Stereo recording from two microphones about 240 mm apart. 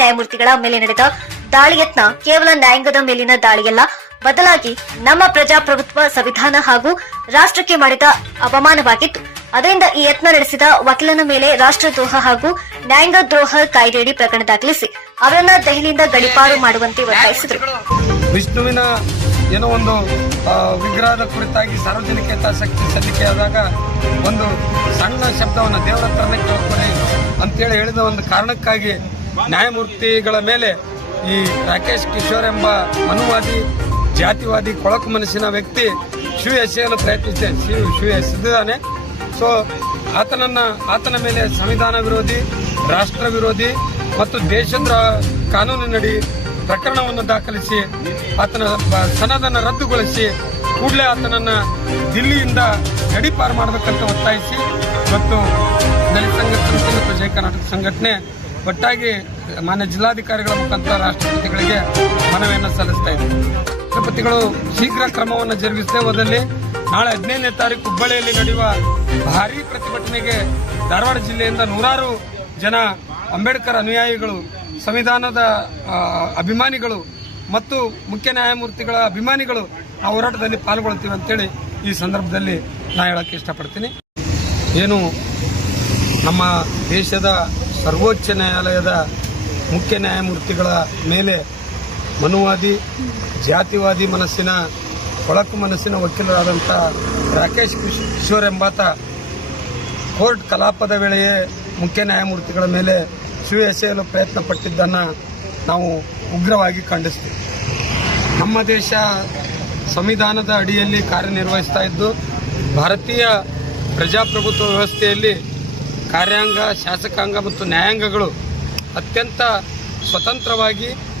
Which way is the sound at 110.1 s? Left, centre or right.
Centre.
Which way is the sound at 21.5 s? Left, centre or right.
Centre.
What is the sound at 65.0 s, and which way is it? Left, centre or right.
Speech, centre.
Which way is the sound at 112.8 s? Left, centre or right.
Centre.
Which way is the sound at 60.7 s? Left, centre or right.
Centre.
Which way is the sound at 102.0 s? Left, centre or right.
Centre.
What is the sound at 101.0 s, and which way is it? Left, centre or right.
Speech, left.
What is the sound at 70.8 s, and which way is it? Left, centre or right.
Speech, centre.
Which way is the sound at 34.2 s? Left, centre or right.
Centre.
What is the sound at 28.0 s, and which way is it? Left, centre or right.
A man's voice, centre.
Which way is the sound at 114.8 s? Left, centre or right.
Centre.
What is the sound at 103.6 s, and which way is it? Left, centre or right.
Speech, left.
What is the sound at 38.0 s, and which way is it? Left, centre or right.
Speech, centre.